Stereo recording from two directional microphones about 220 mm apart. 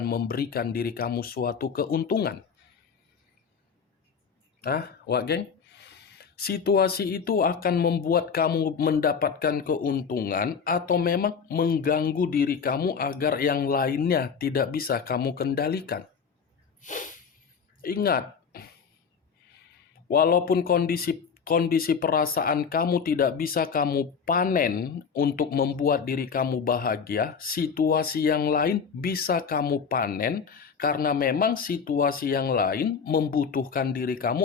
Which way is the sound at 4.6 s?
45° left (ahead or behind).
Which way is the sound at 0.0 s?
45° left (ahead or behind).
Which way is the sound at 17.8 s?
40° left (ahead or behind).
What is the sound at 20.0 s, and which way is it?
Speech, 45° left (ahead or behind).